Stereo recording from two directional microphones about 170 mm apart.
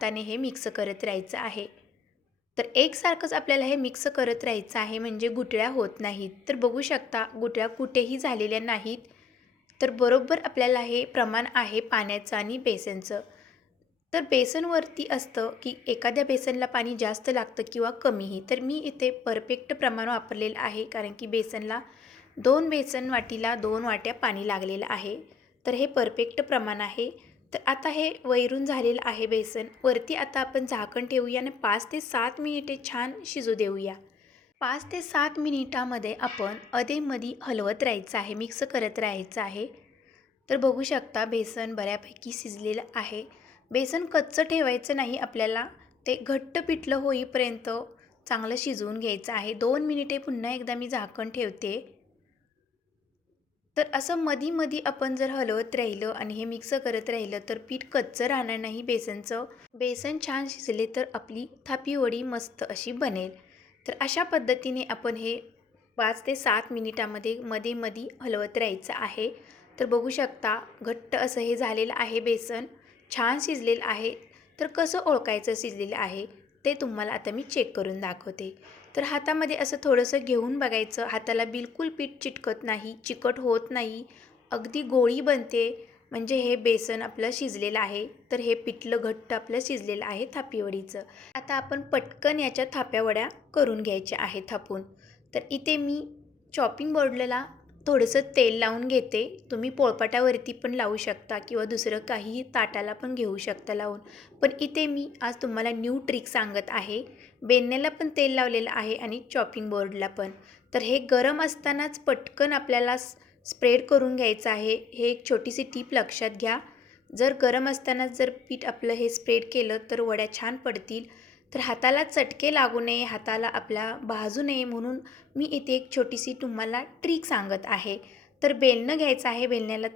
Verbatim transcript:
हाताने हे मिक्स करत राहायचं आहे। तर एकसारखंच आपल्याला हे मिक्स करत राहायचं आहे, म्हणजे गुठळ्या होत नाहीत। तर बघू शकता गुठळ्या कुठेही झालेल्या नाहीत। तर बरोबर आपल्याला हे प्रमाण आहे पाण्याचं आणि बेसनचं। तर बेसनवरती असतं की एखाद्या बेसनला पाणी जास्त लागतं किंवा कमीही। तर मी इथे परफेक्ट प्रमाण वापरलेलं आहे, कारण की बेसनला दोन बेसन वाटीला दोन वाट्या पाणी लागलेलं आहे। तर हे परफेक्ट प्रमाण आहे। तर आता हे वैरून झालेलं आहे बेसन। वरती आता आपण झाकण ठेवूया आणि पाच ते सात मिनिटे छान शिजू देऊया। पाच ते सात मिनिटामध्ये आपण अधेमध्ये हलवत राहायचं आहे, मिक्स करत राहायचं आहे। तर बघू शकता बेसन बऱ्यापैकी शिजलेलं आहे। बेसन कच्चं ठेवायचं नाही आपल्याला, ते घट्ट पिठलं होईपर्यंत चांगलं शिजवून घ्यायचं आहे। दोन मिनिटे पुन्हा एकदा मी झाकण ठेवते। तर असं मधी मधी आपण जर हलवत राहिलं आणि हे मिक्स करत राहिलं तर पीठ कच्चं राहणार नाही बेसनचं। बेसन छान शिजले तर आपली थापी वडी मस्त अशी बनेल। तर अशा पद्धतीने आपण हे पाच ते सात मिनिटामध्ये मध्ये मध्ये हलवत राहायचं आहे। तर बघू शकता घट्ट असं हे झालेलं आहे, बेसन छान शिजलेलं आहे। तर कसं ओळखायचं शिजलेलं आहे ते तुम्हाला आता मी चेक करून दाखवते। तर हातामध्ये असं थोडंसं घेऊन बघायचं, हाताला बिलकुल पीठ चिटकत नाही, चिकट होत नाही, अगदी गोळी बनते, म्हणजे हे बेसन आपलं शिजलेलं आहे। तर हे पिठलं घट्ट आपलं शिजलेलं आहे थापीवडीचं। आता आपण पटकन याच्या थाप्या वड्या करून घ्यायच्या आहे थापून। तर इथे मी चॉपिंग बोर्डला थोडंसं तेल लावून घेते। तुम्ही पोळपाटावरती पण लावू शकता किंवा दुसरं काही ताटाला पण घेऊ शकता लावून। पण इथे मी आज तुम्हाला न्यू ट्रिक सांगत आहे। बेलण्याला पण तेल लावलेलं आहे आणि चॉपिंग बोर्डला पण। तर हे गरम असतानाच पटकन आपल्याला स्प्रेड करून घ्यायचं आहे। हे एक छोटीशी टीप लक्षात घ्या, जर गरम असतानाच जर पीठ आपलं हे स्प्रेड केलं तर वड्या छान पडतील। तर हाताला चटके लागू नये, हाताला आपला भाजू नये, म्हणून मी इथे एक छोटीशी तुम्हाला ट्रिक सांगत आहे। तर बेलणं घ्यायचं आहे, बेलण्याला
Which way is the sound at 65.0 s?
5° left (ahead or behind).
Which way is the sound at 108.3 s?
5° left (ahead or behind).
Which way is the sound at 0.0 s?
Centre (ahead or behind).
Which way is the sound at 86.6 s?
5° left (ahead or behind).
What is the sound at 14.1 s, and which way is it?
A woman's voice, 5° left (ahead or behind).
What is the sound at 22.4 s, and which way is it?
A woman's voice, 5° left (ahead or behind).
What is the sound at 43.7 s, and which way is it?
A woman's voice, 5° left (ahead or behind).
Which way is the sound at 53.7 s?
5° left (ahead or behind).